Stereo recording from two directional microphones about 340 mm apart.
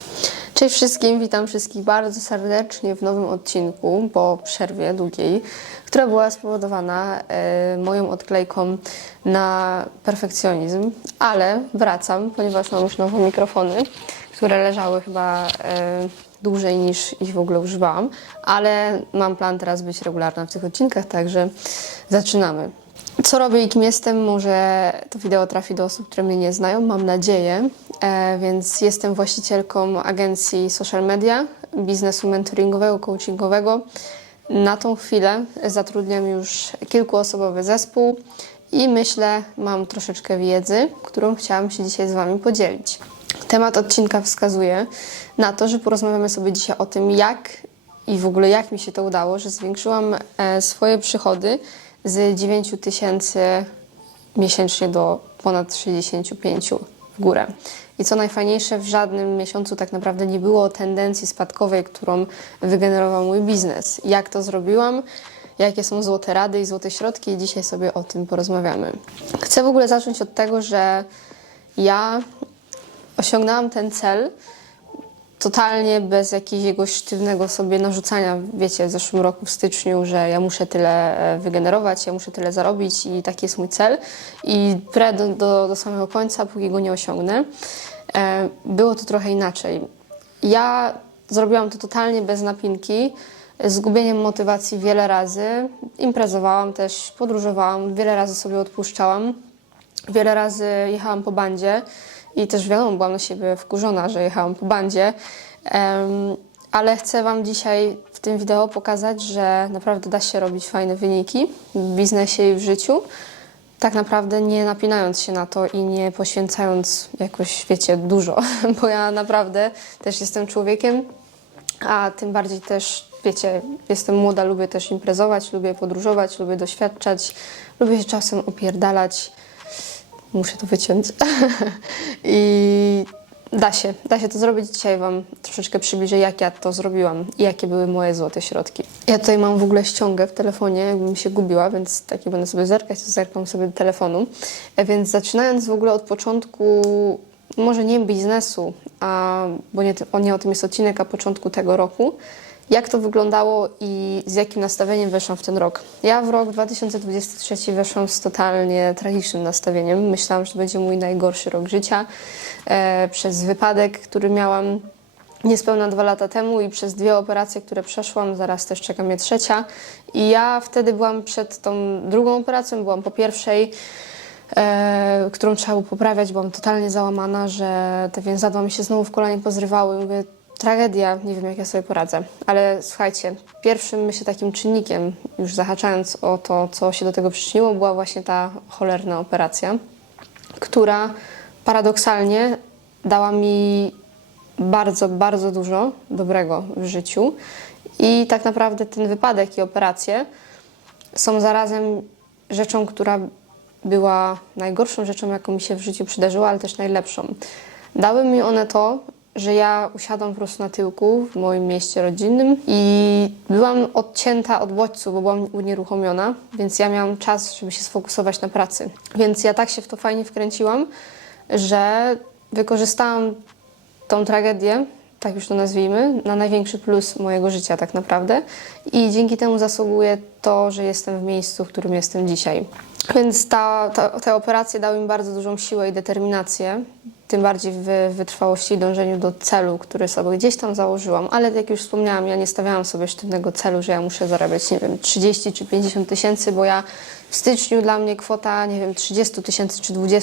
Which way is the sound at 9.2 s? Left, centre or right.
Centre.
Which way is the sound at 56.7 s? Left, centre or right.
Centre.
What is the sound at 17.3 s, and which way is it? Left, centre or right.
Speech, centre.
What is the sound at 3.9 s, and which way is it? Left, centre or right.
Speech, centre.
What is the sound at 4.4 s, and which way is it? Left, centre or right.
Speech, centre.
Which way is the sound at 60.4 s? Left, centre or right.
Centre.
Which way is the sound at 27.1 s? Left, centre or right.
Centre.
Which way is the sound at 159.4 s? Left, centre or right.
Centre.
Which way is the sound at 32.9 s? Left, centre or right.
Centre.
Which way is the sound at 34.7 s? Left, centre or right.
Centre.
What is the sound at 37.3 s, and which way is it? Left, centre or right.
A woman's voice, centre.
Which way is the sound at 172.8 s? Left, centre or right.
Centre.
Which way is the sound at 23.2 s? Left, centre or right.
Centre.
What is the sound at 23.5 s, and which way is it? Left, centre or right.
Speech, centre.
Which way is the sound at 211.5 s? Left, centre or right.
Centre.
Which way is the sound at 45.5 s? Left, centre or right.
Centre.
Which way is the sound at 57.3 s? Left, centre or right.
Centre.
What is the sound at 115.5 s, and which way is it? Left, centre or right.
Speech, centre.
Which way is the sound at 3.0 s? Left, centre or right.
Centre.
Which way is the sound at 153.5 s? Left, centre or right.
Centre.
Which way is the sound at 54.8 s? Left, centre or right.
Centre.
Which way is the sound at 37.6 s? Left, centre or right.
Centre.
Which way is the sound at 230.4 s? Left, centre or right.
Centre.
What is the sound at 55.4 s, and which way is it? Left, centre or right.
Speech, centre.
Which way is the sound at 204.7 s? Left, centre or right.
Centre.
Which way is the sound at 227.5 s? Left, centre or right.
Centre.